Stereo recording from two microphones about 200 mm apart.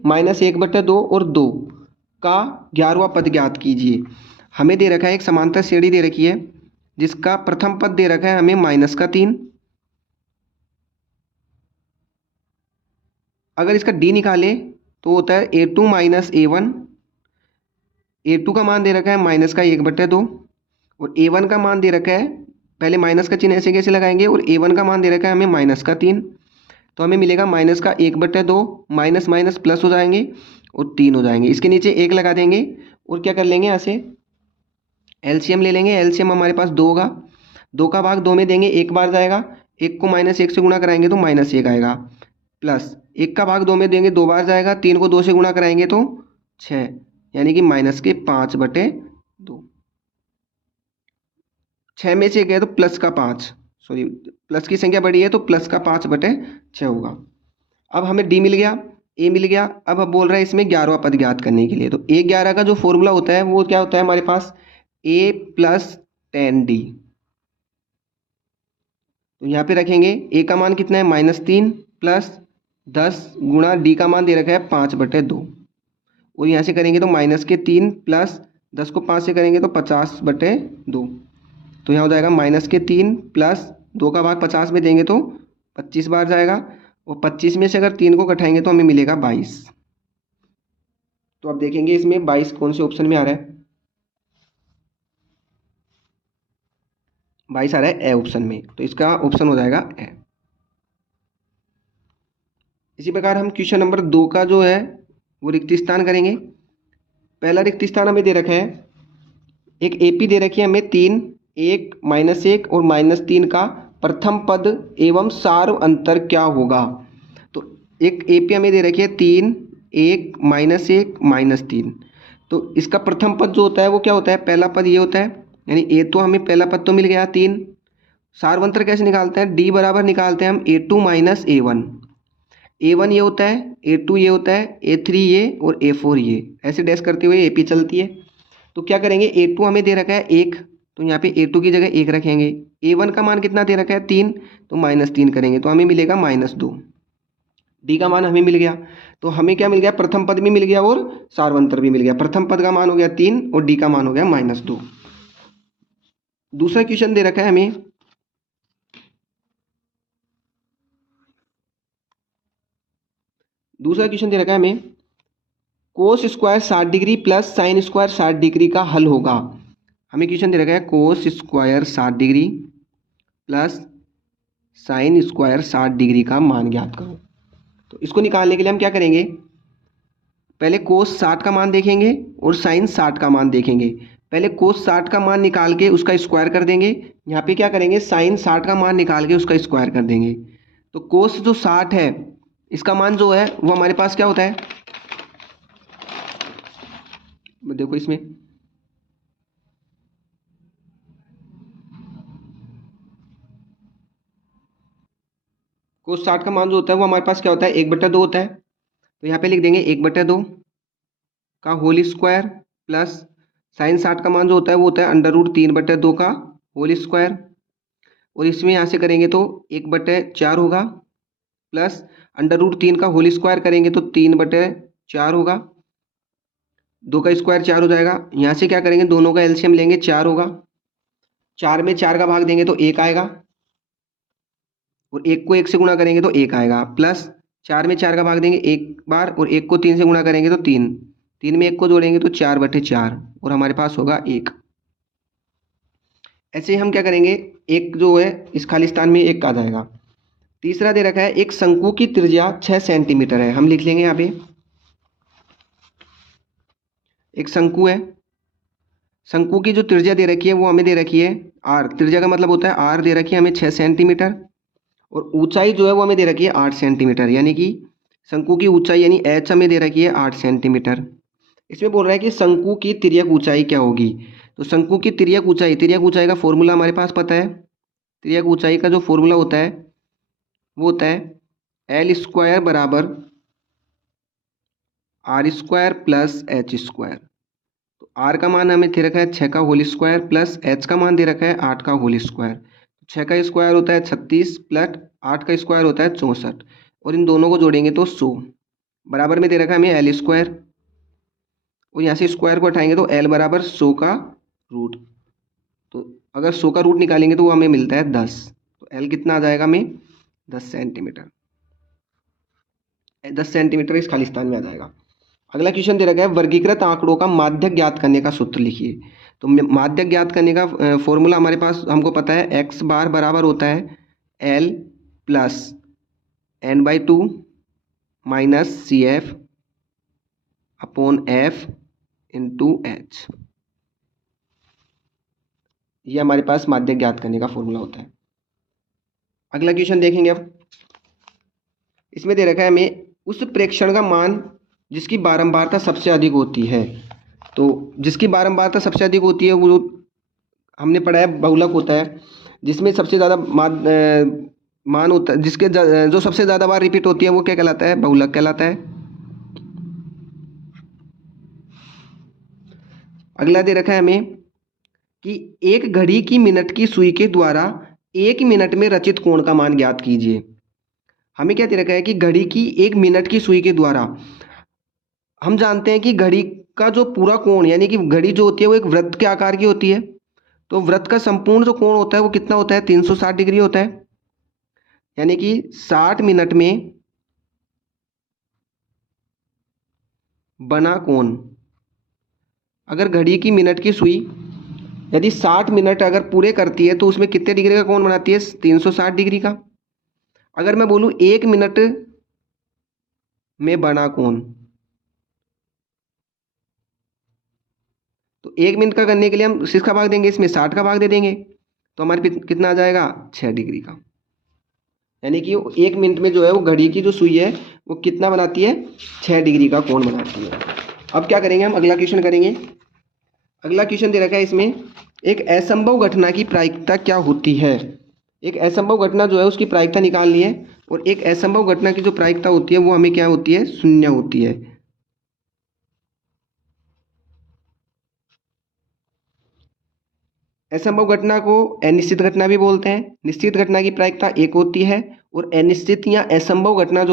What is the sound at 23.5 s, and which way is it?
Speech, 50° right (ahead or behind).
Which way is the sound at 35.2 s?
50° right (ahead or behind).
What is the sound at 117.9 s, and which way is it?
Speech, 45° right (ahead or behind).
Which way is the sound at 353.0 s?
25° right (ahead or behind).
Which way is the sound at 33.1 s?
30° right (ahead or behind).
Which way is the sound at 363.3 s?
55° right (ahead or behind).